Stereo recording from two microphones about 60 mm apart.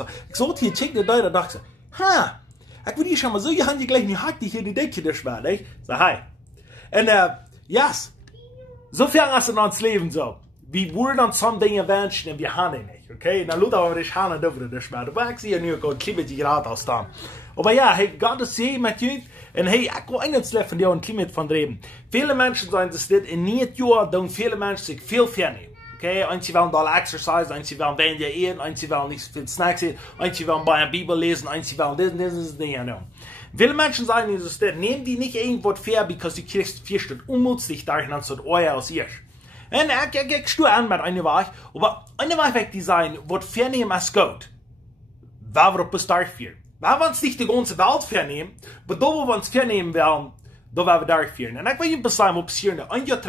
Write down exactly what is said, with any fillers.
Ik zat hier, check de deur en dacht ze, ha, ik wil hier schon mal so, je hand je gleich niet hakt, die hier die Decke durch war, nicht? So, hi. Und, äh, yes, so viel als in ons Leben so. Wir würden some Dinge wünschen und wir haben nicht, okay? Dann lassen wir dich haben, dürfen wir durch mal. Aber ich sehe nur ein kleines Grad aus da. Aber ja, hey, Gott ist hier mit euch. Und hey, ich will eines von dir ein Klima von reden. Viele Menschen sagen, dass das in nicht Jahr, dann viele Menschen sich viel ferner. Okay, einige wollen da exercise, einige wollen weniger essen, einige wollen nicht so viel Snacks essen, einige wollen bei einer Bibel lesen, einige wollen das und das und das Ding. Viele Menschen sagen, dass das nehmen die nicht irgendwo fair, because du kriegst vier Stunden unmutig, da dann so euer aus ihr. Und ich, ich, ich stehe an mit einer Woche, aber eine Woche weg die sein, was vernehmen als gut. Wer wird bis dafür? Wir wollen nicht die ganze Welt vernehmen, aber da, wo wir uns vernehmen wollen, da werden wir dafür. Und ich will Ihnen sagen, ob es hier eine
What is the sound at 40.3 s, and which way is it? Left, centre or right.
Speech, left.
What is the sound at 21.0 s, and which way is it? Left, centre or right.
A man's voice, left.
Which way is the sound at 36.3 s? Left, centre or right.
Centre.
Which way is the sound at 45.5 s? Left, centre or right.
Left.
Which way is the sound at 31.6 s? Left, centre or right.
Left.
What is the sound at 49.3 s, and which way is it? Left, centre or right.
Speech, left.